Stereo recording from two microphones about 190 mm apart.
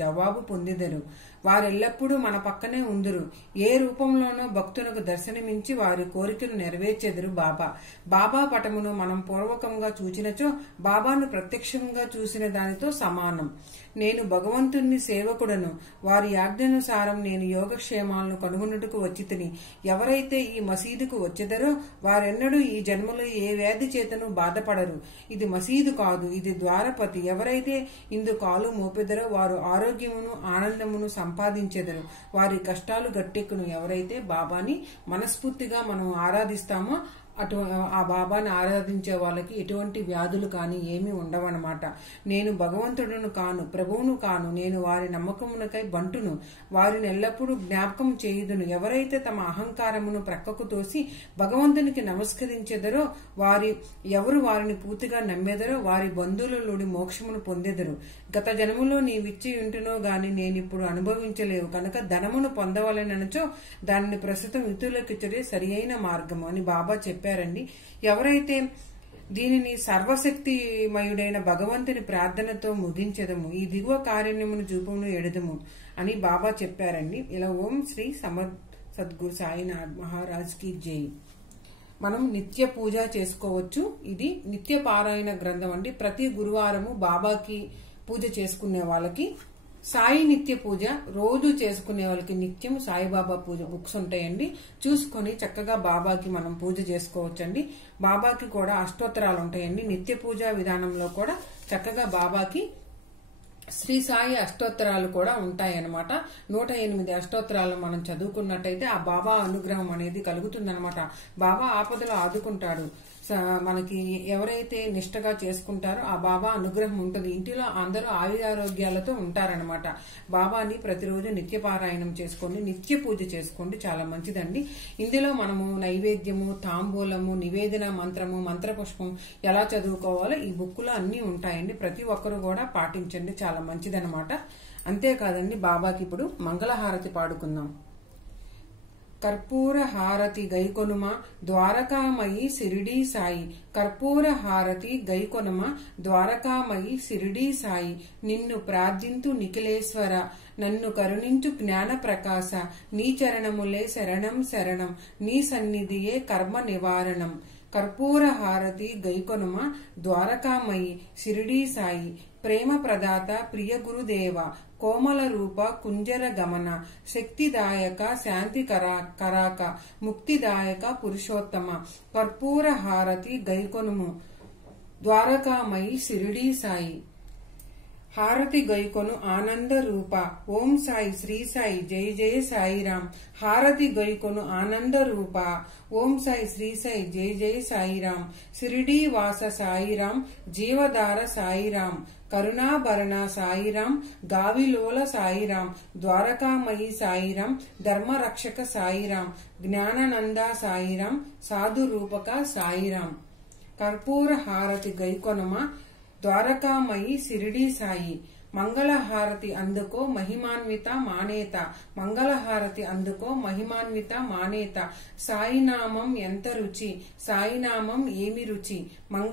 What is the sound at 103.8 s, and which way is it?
A woman's voice, 30° left (ahead or behind).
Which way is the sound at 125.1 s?
35° left (ahead or behind).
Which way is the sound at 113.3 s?
35° left (ahead or behind).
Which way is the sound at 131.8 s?
35° left (ahead or behind).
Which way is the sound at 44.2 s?
35° left (ahead or behind).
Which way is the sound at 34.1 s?
35° left (ahead or behind).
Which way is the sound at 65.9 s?
35° left (ahead or behind).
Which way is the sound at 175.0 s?
30° left (ahead or behind).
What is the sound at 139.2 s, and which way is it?
Speech, 30° left (ahead or behind).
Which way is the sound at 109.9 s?
35° left (ahead or behind).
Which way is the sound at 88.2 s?
30° left (ahead or behind).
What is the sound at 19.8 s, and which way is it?
Speech, 35° left (ahead or behind).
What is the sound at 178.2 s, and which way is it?
A woman's voice, 40° left (ahead or behind).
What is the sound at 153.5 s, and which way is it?
A woman's voice, 35° left (ahead or behind).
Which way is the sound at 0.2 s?
35° left (ahead or behind).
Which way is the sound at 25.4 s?
35° left (ahead or behind).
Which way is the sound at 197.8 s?
35° left (ahead or behind).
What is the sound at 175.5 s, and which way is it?
A woman's voice, 30° left (ahead or behind).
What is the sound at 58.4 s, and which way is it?
A woman's voice, 35° left (ahead or behind).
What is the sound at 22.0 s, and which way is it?
Speech, 35° left (ahead or behind).